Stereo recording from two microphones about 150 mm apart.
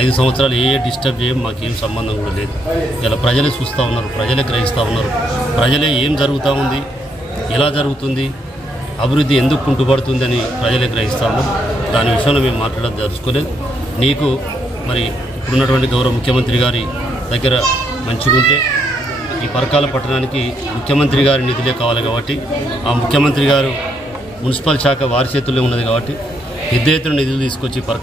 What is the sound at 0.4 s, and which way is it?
A man's voice, centre (ahead or behind).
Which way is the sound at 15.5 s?
5° right (ahead or behind).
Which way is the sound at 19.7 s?
5° left (ahead or behind).